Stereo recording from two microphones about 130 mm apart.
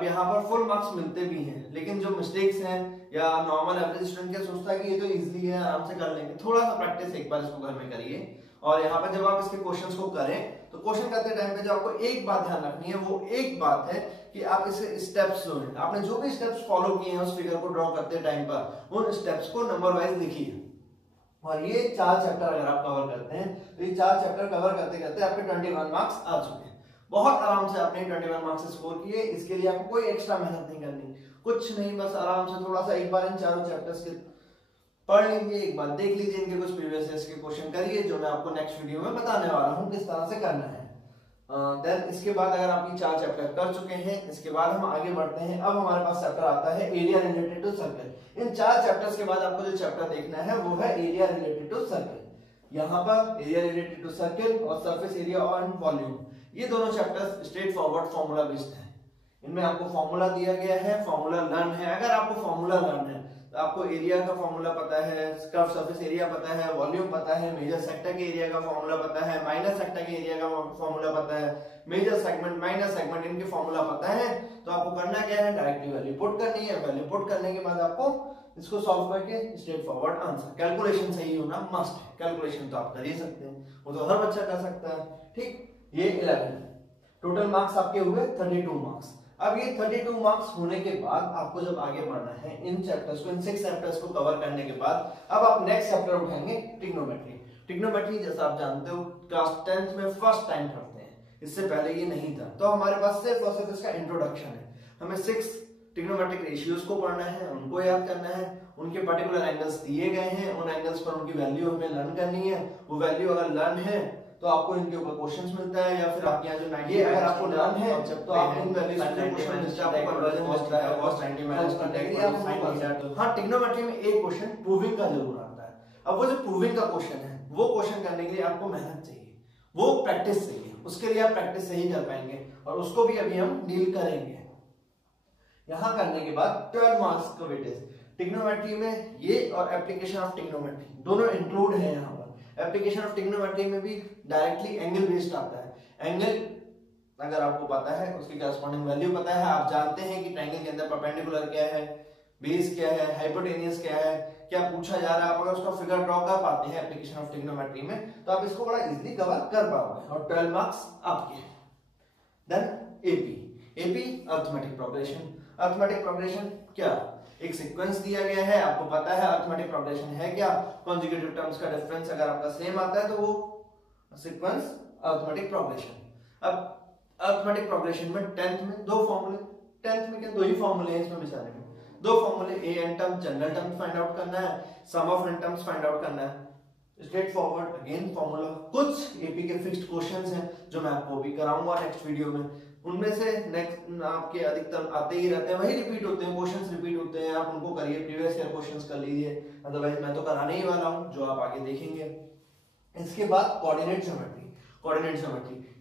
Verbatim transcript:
यहाँ पर full marks मिलते भी हैं, लेकिन जो मिस्टेक्स हैं या नॉर्मल एवरेज स्टूडेंट क्या सोचता है कि ये तो इजीली है, आराम से कर लेंगे, थोड़ा सा प्रैक्टिस एक बार इसको घर में करिए। और यहाँ पर जब आप इसके क्वेश्चंस को करें तो क्वेश्चन करते टाइम पे जो आपको एक बात ध्यान रखनी है वो एक बात है कि आप इसे स्टेप्स जो है, आपने जो भी स्टेप्स फॉलो किए हैं उस फिगर को ड्रॉ करते टाइम पर उन स्टेप्स को नंबर वाइज लिखिए। और ये चार चैप्टर अगर आप कवर करते हैं तो ये चार चैप्टर कवर करते करते आपके इक्कीस मार्क्स आ चुके हैं। बहुत आराम से आपने इक्कीस मार्क्स स्कोर किए। इसके लिए आपको कोई एक्स्ट्रा मेहनत नहीं करनी, कुछ नहीं, बस आराम से थोड़ा सा एक बार इन चारों चैप्टर्स के पढ़ लीजिए, एक बार देख लीजिए इनके कुछ प्रीवियस ईयर्स के क्वेश्चन करिए, जो मैं आपको नेक्स्ट वीडियो में बताने वाला हूँ किस तरह से करना है। देन uh, इसके बाद अगर आप ये चार चैप्टर कर चुके हैं, इसके बाद हम आगे बढ़ते हैं। अब हमारे पास चैप्टर आता है एरिया रिलेटेड टू सर्कल। इन चार चैप्टर्स के बाद आपको जो चैप्टर देखना है वो है एरिया रिलेटेड टू सर्कल। यहाँ पर एरिया रिलेटेड टू सर्कल और सरफेस एरिया और वॉल्यूम, ये दोनों chapters straight forward formula based है। इनमें आपको फॉर्मूला दिया गया है, फॉर्मूला लर्न है। अगर आपको फॉर्मूला लर्न है तो आपको एरिया का फॉर्मूला पता है, कर्व सरफेस एरिया पता है, वॉल्यूम पता है, मेजर सेक्टर के एरिया का फॉर्मूला पता है, माइनर सेक्टर के एरिया का फॉर्मूला पता है, मेजर सेगमेंट, माइनर सेगमेंट, इनके फॉर्मूला पता है। तो आपको करना क्या है, डायरेक्टली वैल्यू पुट करनी है। वैल्यू पुट करने के बाद आपको इसको सॉल्व करके स्ट्रेट फॉरवर्ड आंसर, कैलकुलेशन सही होना मस्ट है। कैलकुलेशन तो आप कर ही सकते हैं, वो तो हर बच्चा कर सकता है। ठीक, ये इलेवन टोटल मार्क्स आपके हुए बत्तीस मार्क्स। अब ये बत्तीस मार्क्स होने के बाद आपको जब आगे बढ़ना है इन चैप्टर्स को, इन सिक्स चैप्टर्स को कवर करने के बाद अब आप नेक्स्ट चैप्टर उठाएंगे ट्रिग्नोमेट्री। ट्रिग्नोमेट्री जैसा आप जानते हो क्लास टेंथ में फर्स्ट टाइम पढ़ते हैं, इससे पहले ये नहीं था। तो हमारे पास सिर्फ और सिर्फ इसका इंट्रोडक्शन है। हमें सिक्स ट्रिग्नोमेट्रिक रेशियोज को पढ़ना है, उनको याद करना है, उनके पर्टिकुलर एंगल्स दिए गए हैं, उन एंगल्स पर उनकी वैल्यू हमें लर्न करनी है। वो वैल्यू अगर लर्न है तो आपको इनके ऊपर क्वेश्चंस मिलता है, या फिर आपके यहाँ जो ये अगर आपको लर्न है तो आप इन वैल्यूज के क्वेश्चन मिलता है, आपको कन्वर्जन मिलता है, cos ninety माइनस tan। हां, ट्रिग्नोमेट्री में एक क्वेश्चन प्रूविंग का जरूर आता है। अब वो जो प्रूविंग का क्वेश्चन है वो क्वेश्चन करने के लिए आपको मेहनत चाहिए, वो प्रैक्टिस चाहिए। उसके लिए आप प्रैक्टिस से ही कर पाएंगे और उसको भी अभी हम डील करेंगे। यहाँ करने के बाद ट्वेल्व मार्क्स का वेटेज ट्रिग्नोमेट्री में, ये और एप्लीकेशन ऑफ ट्रिग्नोमेट्री दोनों इंक्लूड है। यहाँ एप्लीकेशन ऑफ ट्रिग्नोमेट्री में भी डायरेक्टली एंगल बेस्ड आता है। एंगल अगर आपको पता है, उसकी करस्पॉन्डिंग वैल्यू पता है, आप जानते हैं कि ट्रायंगल के अंदर परपेंडिकुलर क्या है, बेस क्या है, हाइपोटेनियस क्या है, क्या पूछा जा रहा है, आप अगर उसका फिगर ड्रॉ कर पाते हैं एप्लीकेशन ऑफ ट्रिग्नोमेट्री में तो आप इसको बड़ा इजीली कवर कर पाओगे और ट्वेल्व मार्क्स आपके। Then AP, AP arithmetic progression. Arithmetic progression क्या, एक सीक्वेंस दिया गया है, आपको पता है अरिथमेटिक प्रोग्रेशन है क्या, कॉन्जुगेटिव टर्म्स का डिफरेंस अगर आपका सेम आता है तो वो सीक्वेंस अरिथमेटिक प्रोग्रेशन। अब अरिथमेटिक प्रोग्रेशन में टेंथ में दो फॉर्मूले, टेंथ में क्या दो ही फॉर्मूले हैं इसमें बेचारे में, दो फॉर्मूले, A N term general terms find out करना है, सम of N terms find out करना है। Straight forward again formula. कुछ एपी के फिक्स्ड क्वेश्चंस हैं जो मैं आपको भी कराऊंगा नेक्स्ट वीडियो में, उनमें से नेक्स्ट आपके अधिकतर आते ही रहते हैं, वही रिपीट होते हैं, क्वेश्चंस रिपीट होते हैं, आप उनको करिए, प्रीवियस ईयर क्वेश्चंस कर लीजिए, अदरवाइज मैं तो कराने ही वाला हूं जो आप आगे देखेंगे। इसके बाद कोऑर्डिनेट ज्योमेट्री, कोऑर्डिनेट ज्योमेट्री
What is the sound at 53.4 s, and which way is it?
A man's voice, centre (ahead or behind).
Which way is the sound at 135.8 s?
Centre (ahead or behind).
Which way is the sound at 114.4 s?
Centre (ahead or behind).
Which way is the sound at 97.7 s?
5° right (ahead or behind).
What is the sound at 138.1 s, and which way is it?
Speech, centre (ahead or behind).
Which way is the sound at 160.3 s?
5° right (ahead or behind).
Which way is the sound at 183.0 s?
5° right (ahead or behind).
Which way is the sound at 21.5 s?
Centre (ahead or behind).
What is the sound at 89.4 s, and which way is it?
A man's voice, centre (ahead or behind).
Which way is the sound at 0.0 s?
Centre (ahead or behind).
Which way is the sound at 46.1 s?
Centre (ahead or behind).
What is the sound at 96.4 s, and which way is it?
A woman's voice, 25° left (ahead or behind).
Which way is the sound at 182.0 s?
Centre (ahead or behind).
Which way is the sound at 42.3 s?
Centre (ahead or behind).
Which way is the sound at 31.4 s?
5° right (ahead or behind).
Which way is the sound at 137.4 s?
5° right (ahead or behind).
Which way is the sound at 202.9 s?
Centre (ahead or behind).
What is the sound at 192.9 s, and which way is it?
A man's voice, 5° right (ahead or behind).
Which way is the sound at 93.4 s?
5° right (ahead or behind).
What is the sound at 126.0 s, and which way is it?
A man's voice, 5° left (ahead or behind).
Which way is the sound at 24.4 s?
Centre (ahead or behind).